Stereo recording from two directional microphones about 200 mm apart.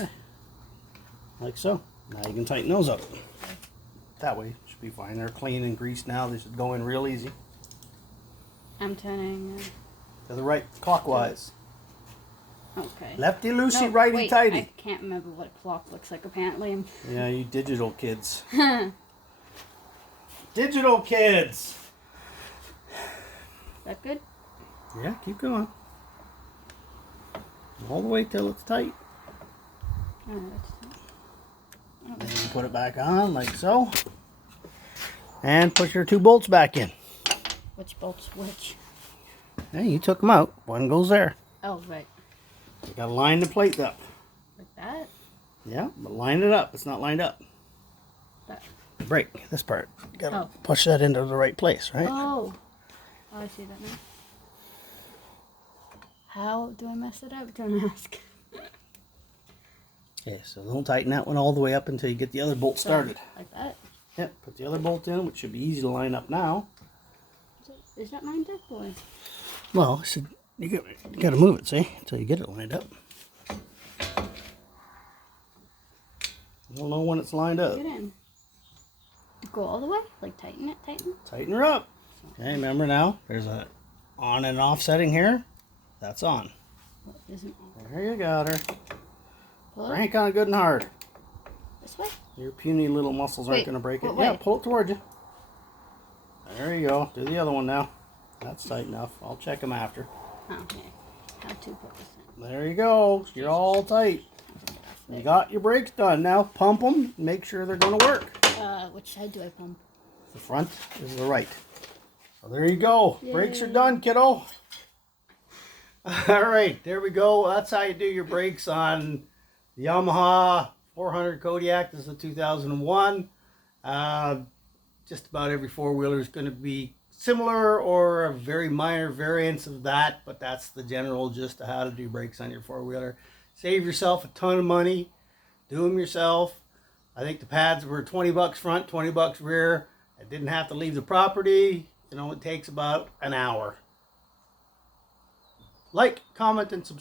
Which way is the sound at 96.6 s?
10° left (ahead or behind).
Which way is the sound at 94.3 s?
15° left (ahead or behind).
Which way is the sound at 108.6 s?
30° left (ahead or behind).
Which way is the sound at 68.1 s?
25° left (ahead or behind).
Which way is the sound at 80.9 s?
15° left (ahead or behind).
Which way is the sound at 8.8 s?
25° left (ahead or behind).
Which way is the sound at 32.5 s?
30° left (ahead or behind).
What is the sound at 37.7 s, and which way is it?
Speech, 35° left (ahead or behind).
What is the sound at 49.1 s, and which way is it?
Speech, 5° left (ahead or behind).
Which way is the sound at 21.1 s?
30° right (ahead or behind).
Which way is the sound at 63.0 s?
15° left (ahead or behind).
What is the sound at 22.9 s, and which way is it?
Gasp, 10° left (ahead or behind).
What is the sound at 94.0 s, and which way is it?
Speech, 35° left (ahead or behind).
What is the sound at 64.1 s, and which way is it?
Speech, 15° left (ahead or behind).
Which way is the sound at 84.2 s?
45° left (ahead or behind).